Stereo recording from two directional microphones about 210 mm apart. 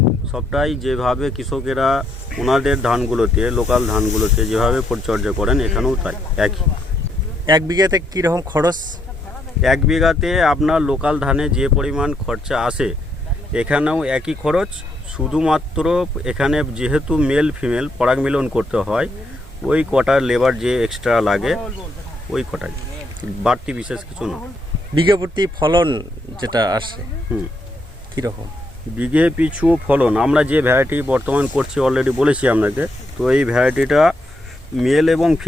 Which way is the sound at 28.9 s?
5° right (ahead or behind).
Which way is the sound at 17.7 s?
5° right (ahead or behind).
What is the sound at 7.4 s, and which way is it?
Speech, 20° right (ahead or behind).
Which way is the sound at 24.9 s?
25° right (ahead or behind).